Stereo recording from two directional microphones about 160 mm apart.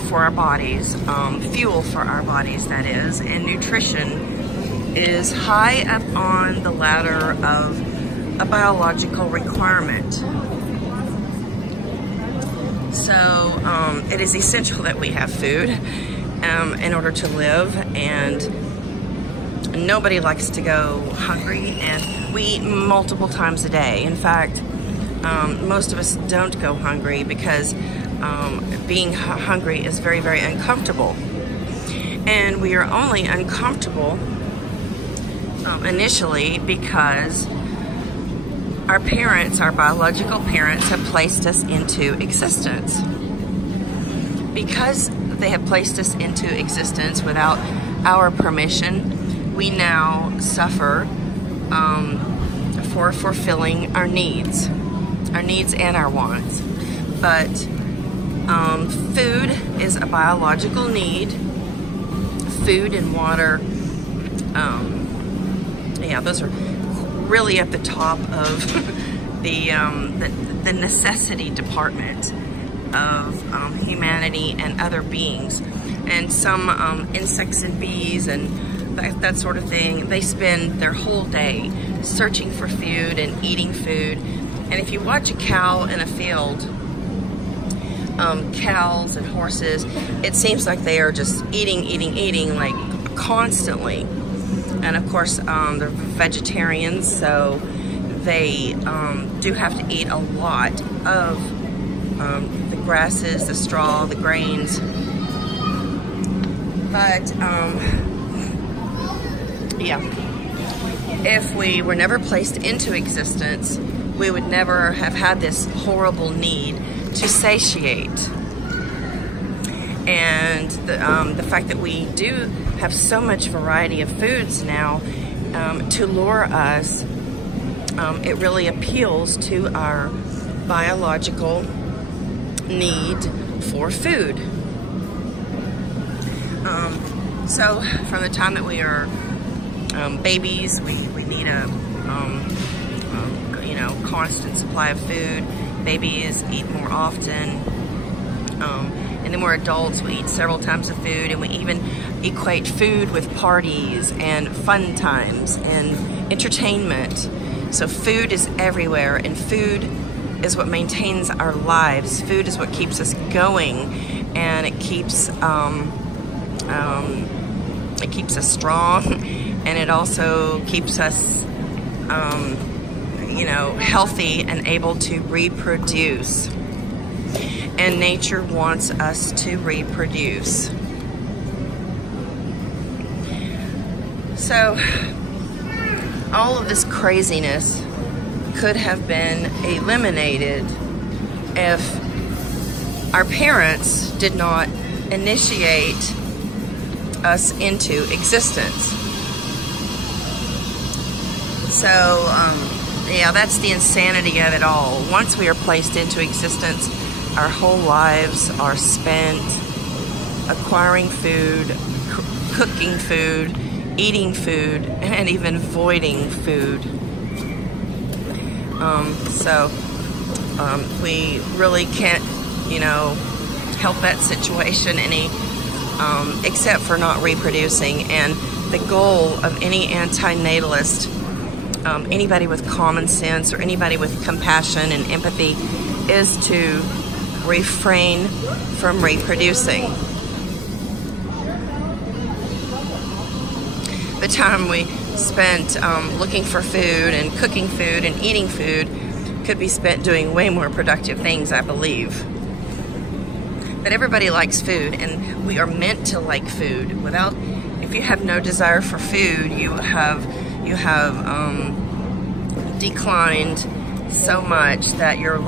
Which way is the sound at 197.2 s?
Centre (ahead or behind).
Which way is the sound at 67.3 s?
Centre (ahead or behind).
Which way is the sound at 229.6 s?
Centre (ahead or behind).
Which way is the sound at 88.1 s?
5° left (ahead or behind).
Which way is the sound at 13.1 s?
25° left (ahead or behind).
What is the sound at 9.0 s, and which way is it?
Speech, 15° left (ahead or behind).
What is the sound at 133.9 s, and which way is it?
Speech, 5° right (ahead or behind).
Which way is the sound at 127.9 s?
Centre (ahead or behind).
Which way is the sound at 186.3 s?
5° left (ahead or behind).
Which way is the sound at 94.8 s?
Centre (ahead or behind).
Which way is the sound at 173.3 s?
10° left (ahead or behind).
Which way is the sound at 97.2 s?
10° right (ahead or behind).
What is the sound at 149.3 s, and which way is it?
Speech, 5° left (ahead or behind).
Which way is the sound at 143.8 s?
10° left (ahead or behind).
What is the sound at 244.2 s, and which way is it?
Speech, centre (ahead or behind).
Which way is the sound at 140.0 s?
5° left (ahead or behind).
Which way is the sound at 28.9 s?
Centre (ahead or behind).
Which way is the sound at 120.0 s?
5° left (ahead or behind).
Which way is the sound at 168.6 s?
Centre (ahead or behind).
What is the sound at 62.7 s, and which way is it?
Speech, 5° right (ahead or behind).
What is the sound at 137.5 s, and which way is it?
Speech, 10° left (ahead or behind).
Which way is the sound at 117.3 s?
5° right (ahead or behind).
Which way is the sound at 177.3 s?
Centre (ahead or behind).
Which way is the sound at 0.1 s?
10° left (ahead or behind).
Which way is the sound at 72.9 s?
10° left (ahead or behind).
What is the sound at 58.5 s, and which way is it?
Speech, centre (ahead or behind).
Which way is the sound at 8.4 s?
5° left (ahead or behind).